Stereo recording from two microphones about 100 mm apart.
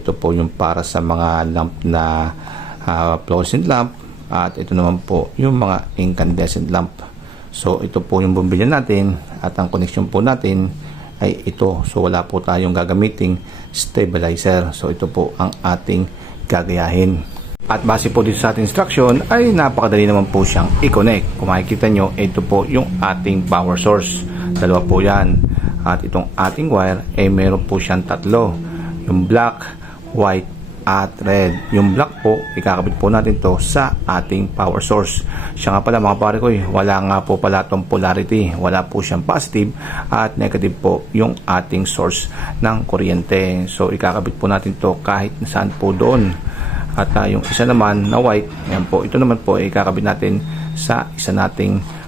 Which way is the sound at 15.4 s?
45° right (ahead or behind).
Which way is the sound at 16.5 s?
30° right (ahead or behind).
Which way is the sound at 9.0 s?
45° right (ahead or behind).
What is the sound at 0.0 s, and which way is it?
Speech, 55° right (ahead or behind).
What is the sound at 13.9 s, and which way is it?
Speech, 50° right (ahead or behind).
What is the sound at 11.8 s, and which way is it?
Speech, 55° right (ahead or behind).